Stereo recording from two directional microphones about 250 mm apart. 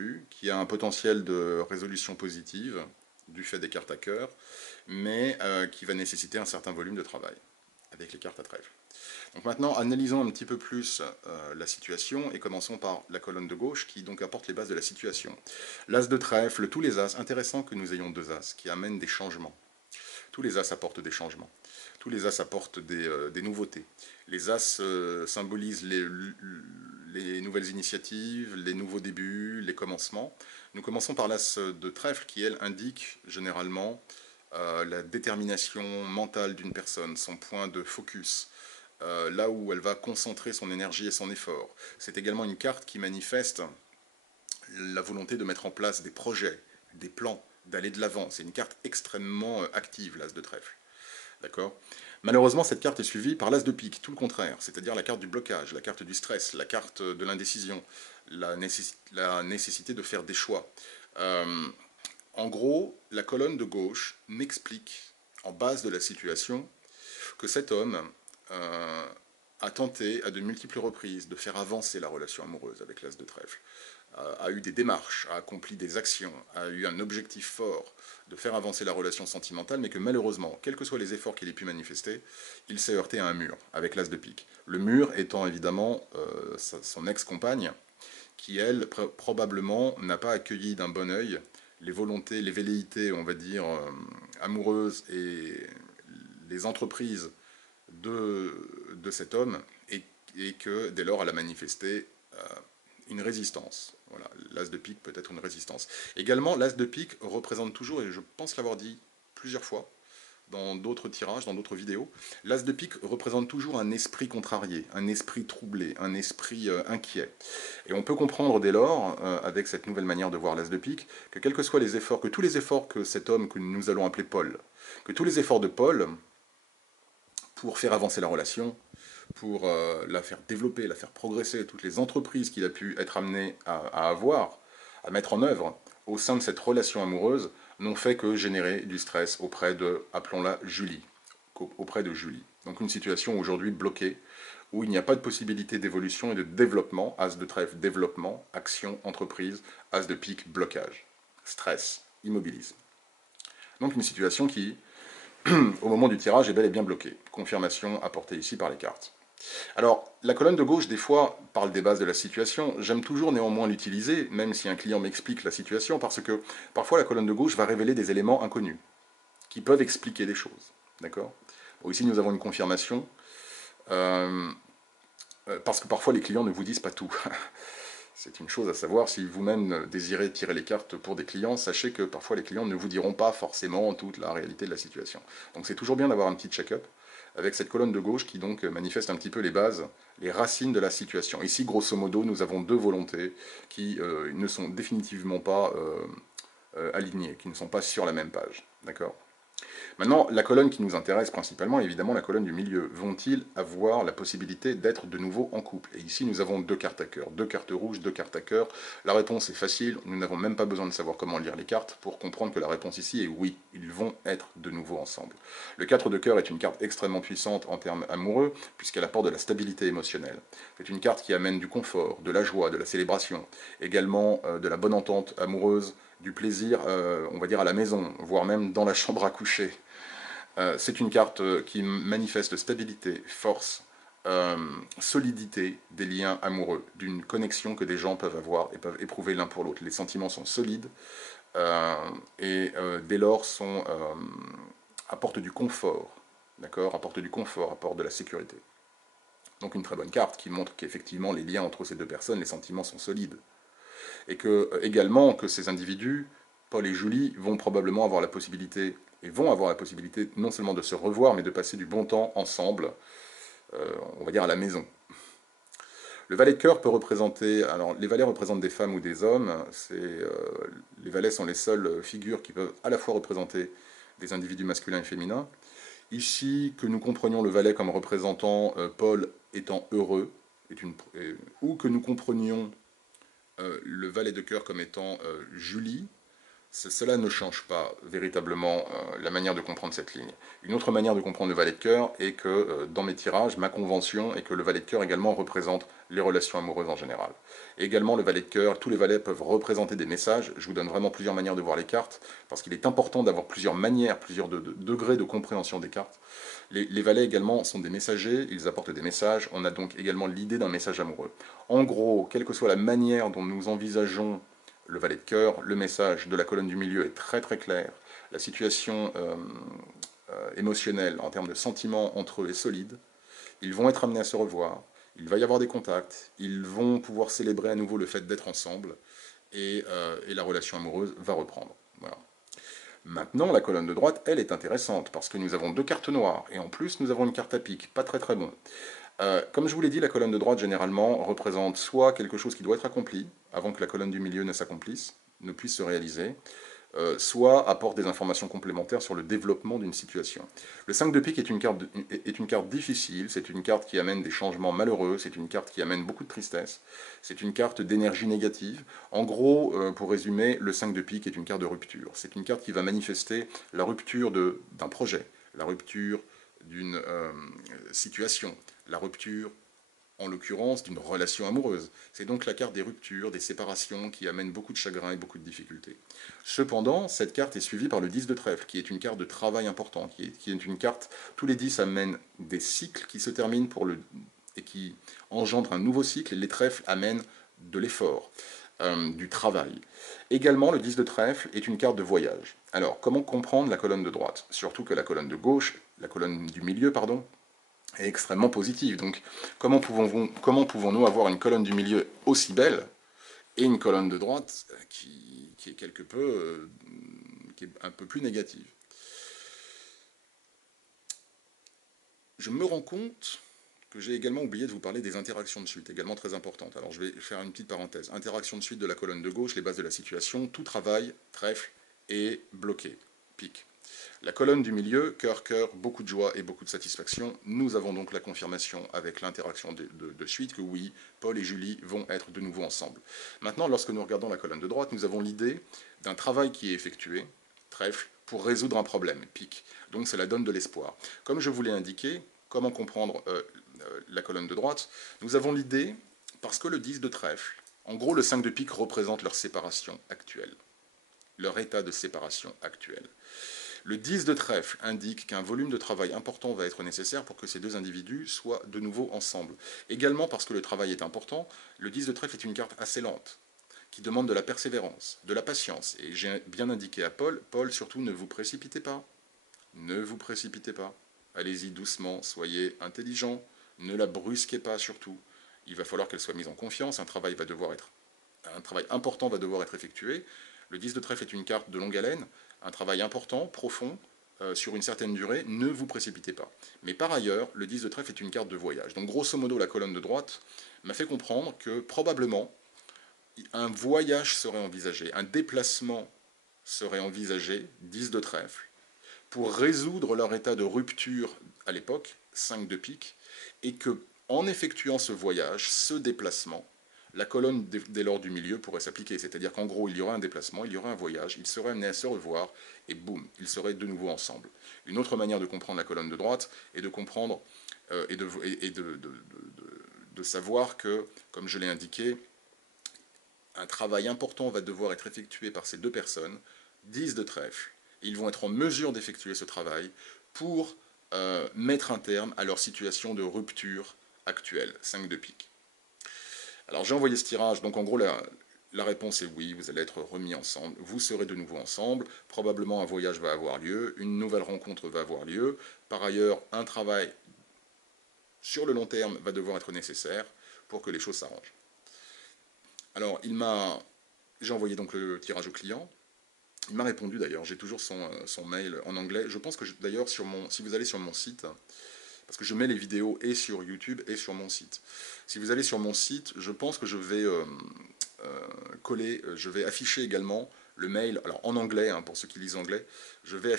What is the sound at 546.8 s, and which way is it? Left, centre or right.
Speech, centre.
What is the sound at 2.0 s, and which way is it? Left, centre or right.
Speech, centre.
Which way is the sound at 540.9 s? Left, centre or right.
Centre.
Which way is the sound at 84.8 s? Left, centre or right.
Centre.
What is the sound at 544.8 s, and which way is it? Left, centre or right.
Speech, left.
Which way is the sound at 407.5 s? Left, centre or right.
Centre.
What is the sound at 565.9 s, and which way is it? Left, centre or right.
Speech, centre.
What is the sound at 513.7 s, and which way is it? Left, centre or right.
Speech, centre.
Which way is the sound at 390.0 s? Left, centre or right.
Centre.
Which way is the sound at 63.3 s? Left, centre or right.
Centre.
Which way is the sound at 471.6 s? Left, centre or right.
Centre.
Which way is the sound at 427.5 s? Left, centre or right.
Centre.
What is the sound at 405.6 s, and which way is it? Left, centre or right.
Speech, centre.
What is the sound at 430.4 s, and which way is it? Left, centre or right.
Speech, centre.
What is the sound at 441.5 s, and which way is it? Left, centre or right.
Speech, centre.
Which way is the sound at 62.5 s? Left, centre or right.
Left.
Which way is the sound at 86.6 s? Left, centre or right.
Centre.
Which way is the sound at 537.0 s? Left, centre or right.
Centre.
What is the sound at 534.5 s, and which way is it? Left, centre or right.
Speech, centre.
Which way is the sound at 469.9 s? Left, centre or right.
Centre.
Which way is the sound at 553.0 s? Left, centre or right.
Centre.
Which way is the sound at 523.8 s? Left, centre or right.
Centre.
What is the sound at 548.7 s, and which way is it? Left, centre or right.
Speech, centre.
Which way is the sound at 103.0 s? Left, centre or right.
Centre.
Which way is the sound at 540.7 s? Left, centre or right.
Left.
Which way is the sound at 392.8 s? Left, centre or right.
Centre.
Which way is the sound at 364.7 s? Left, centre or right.
Centre.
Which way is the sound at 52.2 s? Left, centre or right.
Centre.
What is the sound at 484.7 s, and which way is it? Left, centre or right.
Speech, centre.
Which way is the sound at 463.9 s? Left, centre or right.
Centre.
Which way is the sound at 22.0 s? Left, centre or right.
Centre.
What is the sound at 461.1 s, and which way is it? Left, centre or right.
Speech, left.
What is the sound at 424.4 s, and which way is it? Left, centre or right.
Speech, centre.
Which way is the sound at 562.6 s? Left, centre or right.
Centre.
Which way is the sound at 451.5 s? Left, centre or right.
Centre.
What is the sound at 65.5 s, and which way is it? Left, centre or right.
Speech, centre.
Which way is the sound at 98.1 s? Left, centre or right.
Centre.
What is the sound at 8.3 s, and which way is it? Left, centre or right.
Speech, centre.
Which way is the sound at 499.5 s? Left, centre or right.
Centre.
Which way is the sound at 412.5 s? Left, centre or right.
Centre.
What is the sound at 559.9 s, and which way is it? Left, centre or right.
Speech, centre.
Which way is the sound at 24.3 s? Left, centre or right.
Centre.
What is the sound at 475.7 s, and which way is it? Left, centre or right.
Speech, centre.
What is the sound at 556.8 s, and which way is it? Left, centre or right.
Speech, centre.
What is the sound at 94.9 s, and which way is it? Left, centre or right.
Speech, centre.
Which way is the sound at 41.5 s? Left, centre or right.
Left.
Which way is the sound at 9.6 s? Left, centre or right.
Centre.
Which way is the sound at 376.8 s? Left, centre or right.
Centre.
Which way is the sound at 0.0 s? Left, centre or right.
Centre.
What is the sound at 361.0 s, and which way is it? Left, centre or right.
Speech, centre.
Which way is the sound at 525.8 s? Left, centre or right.
Centre.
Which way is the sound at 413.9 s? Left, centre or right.
Centre.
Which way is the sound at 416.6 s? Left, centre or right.
Left.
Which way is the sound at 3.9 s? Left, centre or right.
Centre.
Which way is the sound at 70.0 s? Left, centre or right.
Centre.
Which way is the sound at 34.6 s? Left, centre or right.
Centre.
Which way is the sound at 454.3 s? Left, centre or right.
Centre.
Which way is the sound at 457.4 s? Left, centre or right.
Centre.